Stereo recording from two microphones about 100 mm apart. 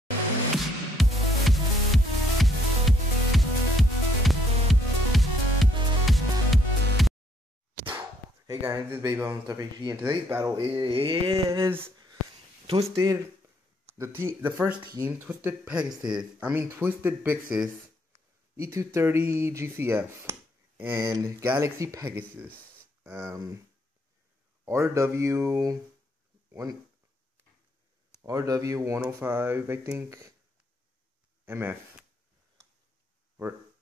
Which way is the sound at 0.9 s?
Centre (ahead or behind).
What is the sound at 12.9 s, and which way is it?
Speech, 40° right (ahead or behind).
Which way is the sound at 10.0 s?
20° right (ahead or behind).